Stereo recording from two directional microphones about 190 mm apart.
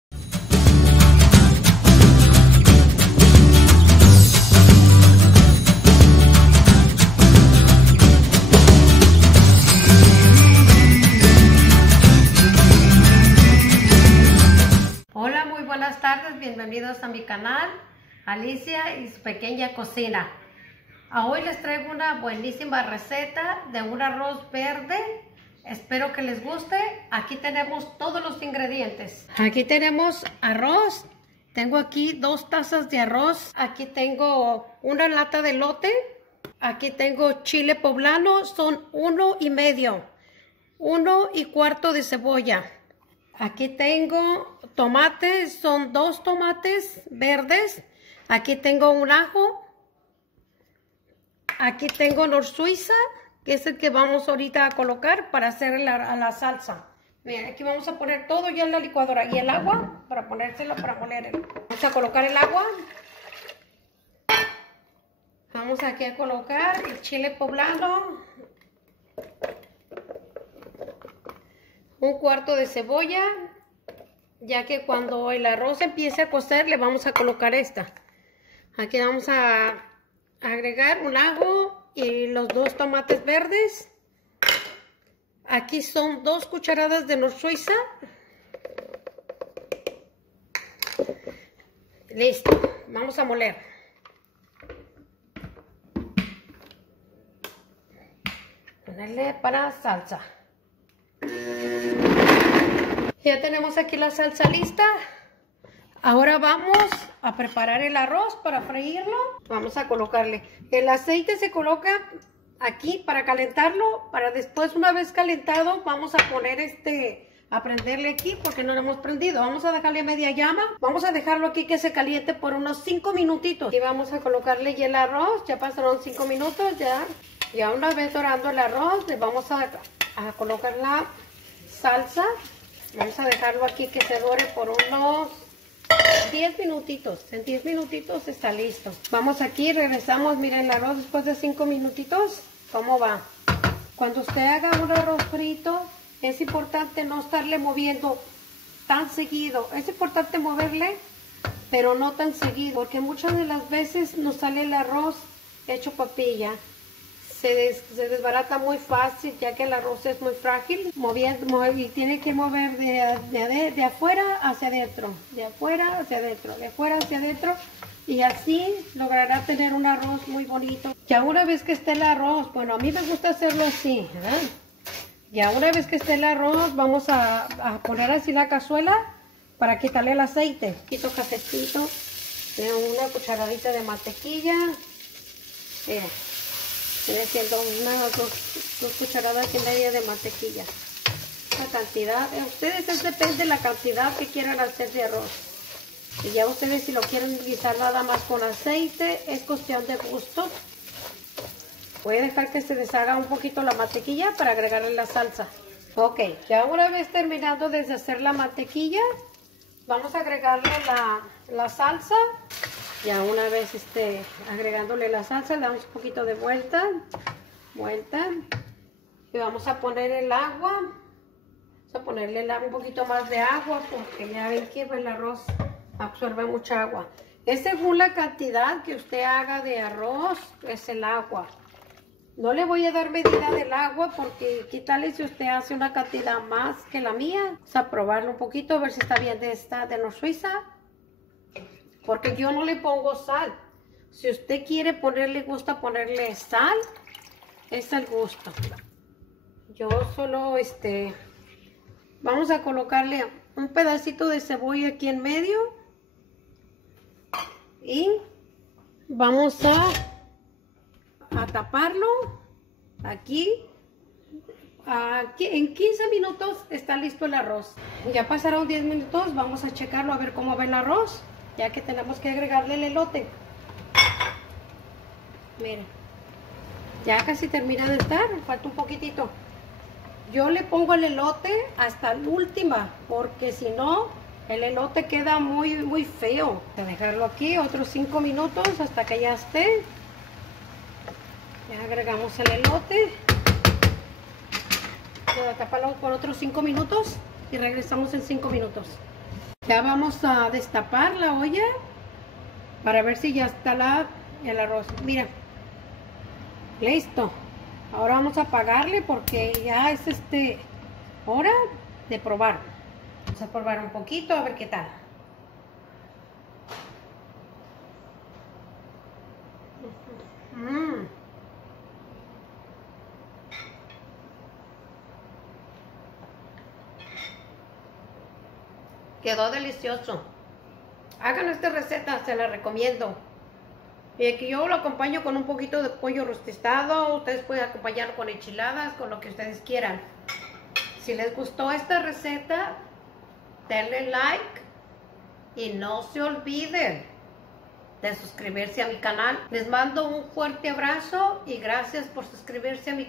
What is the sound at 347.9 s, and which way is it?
A woman's voice, 10° left (ahead or behind).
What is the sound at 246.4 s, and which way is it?
Speech, 25° right (ahead or behind).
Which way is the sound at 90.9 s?
15° right (ahead or behind).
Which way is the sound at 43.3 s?
65° left (ahead or behind).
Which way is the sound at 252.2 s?
15° right (ahead or behind).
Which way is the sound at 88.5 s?
Centre (ahead or behind).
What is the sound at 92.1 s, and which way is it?
A woman's voice, 70° left (ahead or behind).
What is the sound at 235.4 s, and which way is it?
Speech, 25° right (ahead or behind).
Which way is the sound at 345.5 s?
Centre (ahead or behind).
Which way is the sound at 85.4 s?
55° left (ahead or behind).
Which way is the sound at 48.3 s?
80° left.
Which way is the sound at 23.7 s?
10° left (ahead or behind).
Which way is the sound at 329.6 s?
Centre (ahead or behind).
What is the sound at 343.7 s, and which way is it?
A woman's voice, centre (ahead or behind).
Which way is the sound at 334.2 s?
5° left (ahead or behind).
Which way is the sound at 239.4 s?
10° right (ahead or behind).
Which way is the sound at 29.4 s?
55° left (ahead or behind).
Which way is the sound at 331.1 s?
Centre (ahead or behind).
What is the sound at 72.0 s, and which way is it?
Speech, 50° left (ahead or behind).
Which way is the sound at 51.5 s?
60° left (ahead or behind).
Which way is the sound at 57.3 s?
55° left (ahead or behind).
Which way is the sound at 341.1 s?
5° left (ahead or behind).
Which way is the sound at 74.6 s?
50° left (ahead or behind).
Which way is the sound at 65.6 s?
50° left (ahead or behind).